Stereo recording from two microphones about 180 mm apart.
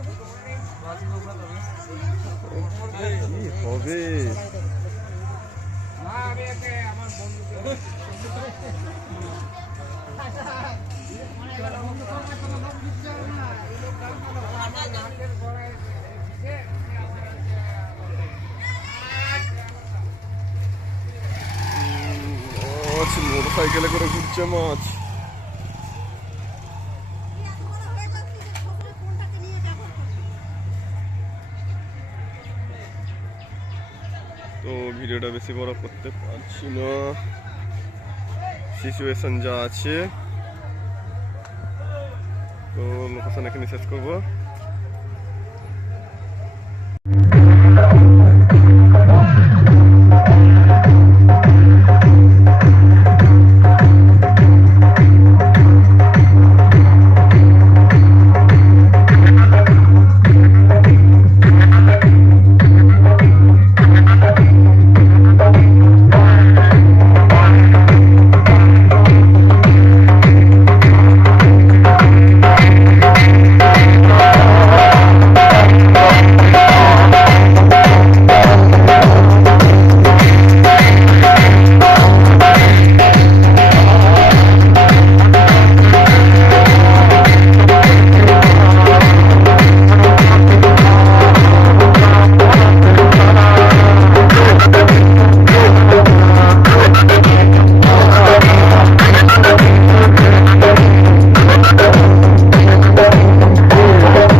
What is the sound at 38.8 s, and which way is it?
Speech, 10° right (ahead or behind).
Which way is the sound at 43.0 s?
5° right (ahead or behind).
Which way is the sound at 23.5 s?
10° right (ahead or behind).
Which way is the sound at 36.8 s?
25° right (ahead or behind).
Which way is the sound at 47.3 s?
10° right (ahead or behind).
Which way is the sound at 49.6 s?
15° right (ahead or behind).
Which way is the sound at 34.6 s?
15° right (ahead or behind).